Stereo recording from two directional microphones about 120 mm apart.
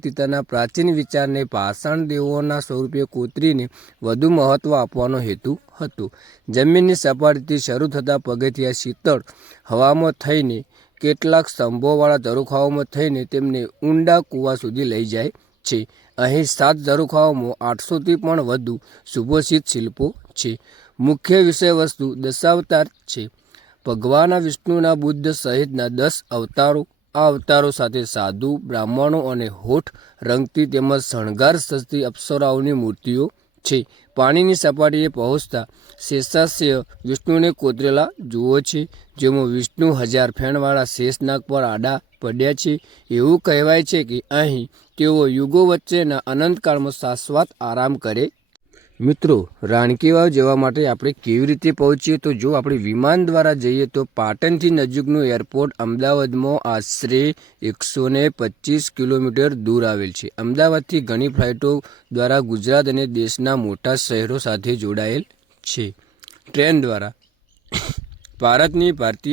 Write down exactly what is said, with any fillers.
તેના પ્રાચીન વિચારને પાષાણ દેવોના સ્વરૂપે કોતરીને વધુ મહત્વ આપવાનો હેતુ હતો. જમીનની સપાટીથી શરૂ થતા પગથિયા શીતળ હવામાં થઈને કેટલાક સ્તંભોવાળા ઝરૂખાઓમાં થઈને તેમને ઊંડા કૂવા સુધી લઈ જાય છે. અહીં સાત ઝરૂખાઓમાં આઠસોથી પણ વધુ સુભોષિત શિલ્પો છે. મુખ્ય વિષય વસ્તુ દશાવતાર છે. ભગવાન વિષ્ણુના બુદ્ધ સહિતના દસ અવતારો. આ અવતારો સાથે સાધુ, બ્રાહ્મણો અને હોઠ રંગતી તેમજ શણગાર સજતી અપ્સરાઓની મૂર્તિઓ છે. પાણીની સપાટીએ પહોંચતા શેષાસ્ય વિષ્ણુને કોતરેલા જુઓ છે, જેમાં વિષ્ણુ હજાર ફેણવાળા શેષનાગ પર આડા પડ્યા છે. એવું કહેવાય છે કે અહીં તેઓ યુગો વચ્ચેના અનંતકાળમાં શાશ્વત આરામ કરે. મિત્રો, રાણકી વાવ જવા માટે આપણે કેવી રીતે પહોંચીએ? તો જો આપણે વિમાન દ્વારા જઈએ તો પાટણથી નજીકનું એરપોર્ટ અમદાવાદમાં આશરે એકસો ને પચીસ કિલોમીટર દૂર આવેલ છે. અમદાવાદથી ઘણી ફ્લાઇટો દ્વારા ગુજરાત અને દેશના મોટા શહેરો સાથે જોડાયેલ છે. ટ્રેન દ્વારા ભારતની ભારતીય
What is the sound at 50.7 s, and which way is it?
Speech, 45° right (ahead or behind).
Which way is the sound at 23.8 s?
40° right (ahead or behind).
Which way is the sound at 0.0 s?
25° right (ahead or behind).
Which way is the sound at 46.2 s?
40° right (ahead or behind).